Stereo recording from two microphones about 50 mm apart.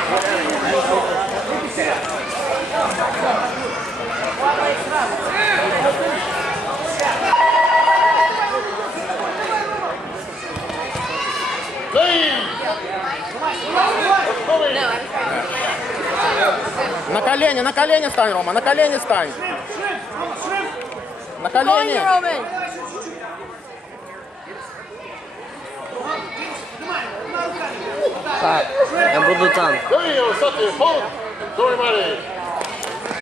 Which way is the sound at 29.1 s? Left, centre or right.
Centre.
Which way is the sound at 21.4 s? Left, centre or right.
Left.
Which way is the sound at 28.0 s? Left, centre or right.
Centre.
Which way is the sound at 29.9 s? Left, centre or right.
Centre.